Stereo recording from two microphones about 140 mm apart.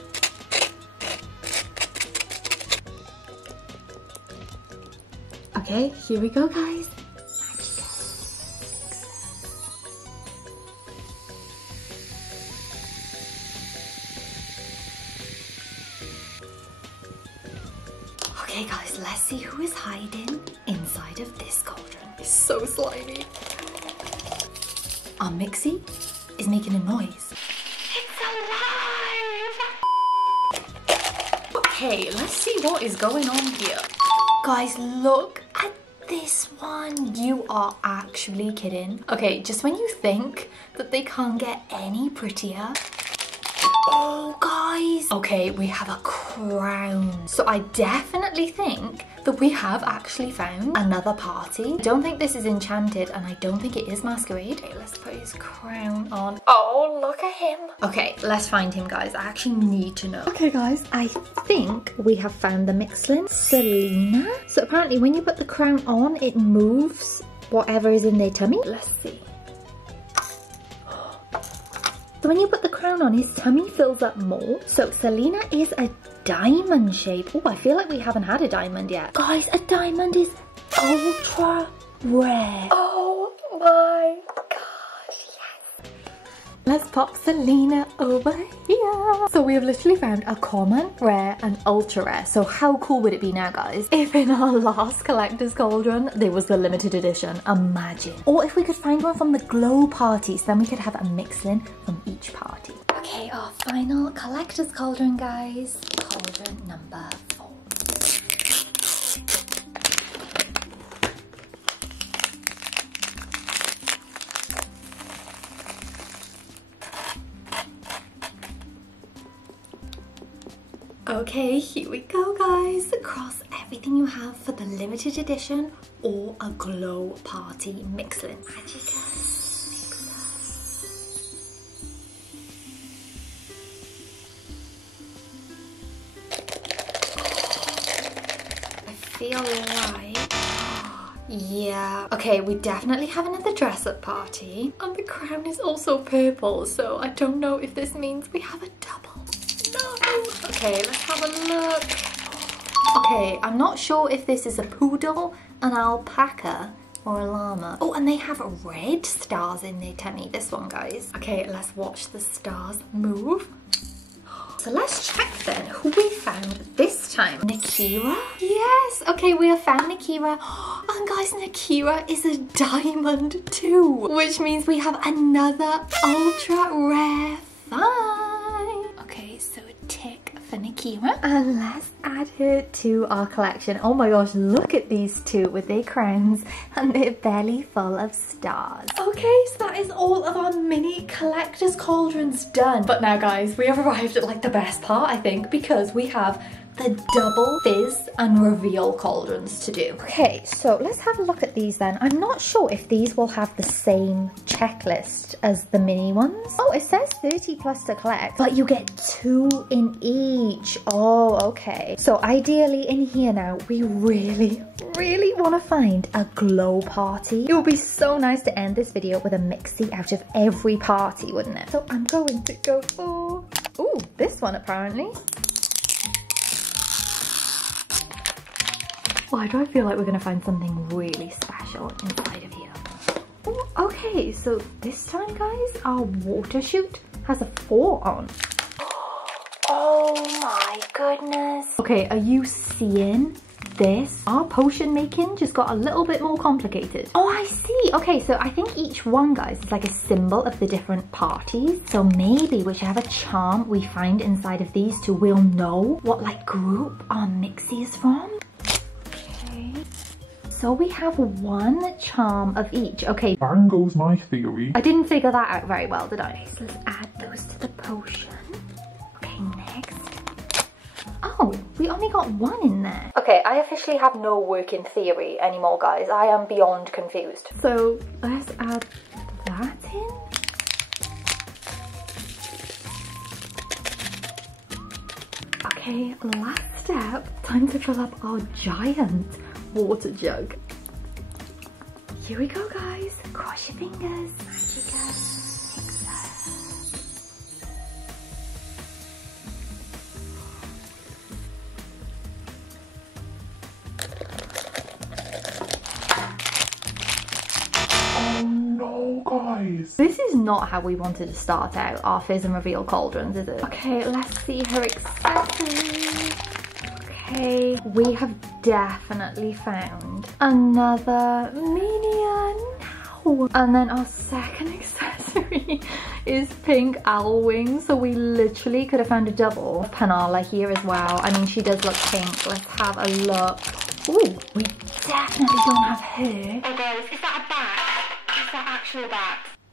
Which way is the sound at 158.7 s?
Centre (ahead or behind).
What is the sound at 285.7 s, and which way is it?
Speech, 10° right (ahead or behind).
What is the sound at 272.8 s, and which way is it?
Speech, 15° right (ahead or behind).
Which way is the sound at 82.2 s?
10° right (ahead or behind).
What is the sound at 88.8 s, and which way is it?
Speech, centre (ahead or behind).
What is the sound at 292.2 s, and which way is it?
Speech, 15° right (ahead or behind).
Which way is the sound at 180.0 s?
Centre (ahead or behind).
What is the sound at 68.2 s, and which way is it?
Speech, 15° right (ahead or behind).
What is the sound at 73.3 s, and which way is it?
Speech, 10° right (ahead or behind).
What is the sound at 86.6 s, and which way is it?
Speech, 15° right (ahead or behind).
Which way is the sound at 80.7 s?
Centre (ahead or behind).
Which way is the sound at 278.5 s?
Centre (ahead or behind).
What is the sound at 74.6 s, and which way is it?
Speech, 10° right (ahead or behind).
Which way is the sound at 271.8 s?
15° right (ahead or behind).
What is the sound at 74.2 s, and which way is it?
Speech, centre (ahead or behind).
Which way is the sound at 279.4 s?
Centre (ahead or behind).